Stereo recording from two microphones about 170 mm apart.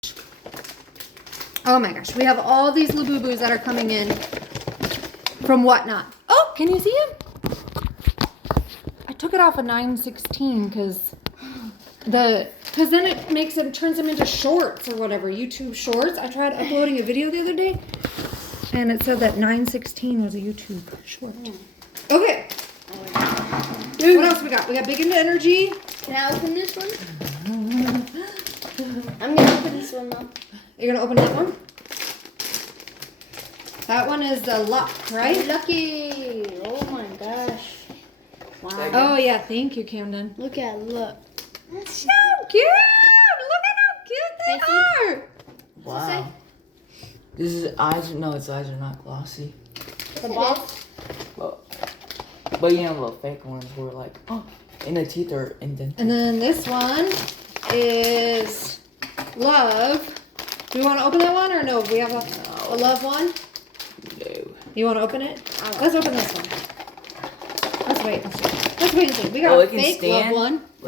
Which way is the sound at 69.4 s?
35° right (ahead or behind).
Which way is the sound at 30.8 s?
35° right (ahead or behind).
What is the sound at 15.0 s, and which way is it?
Speech, 25° right (ahead or behind).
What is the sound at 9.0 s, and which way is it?
A woman's voice, 45° right (ahead or behind).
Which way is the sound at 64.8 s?
40° right (ahead or behind).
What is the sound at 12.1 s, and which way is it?
Speech, 30° right (ahead or behind).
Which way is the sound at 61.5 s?
35° right (ahead or behind).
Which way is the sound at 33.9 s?
25° right (ahead or behind).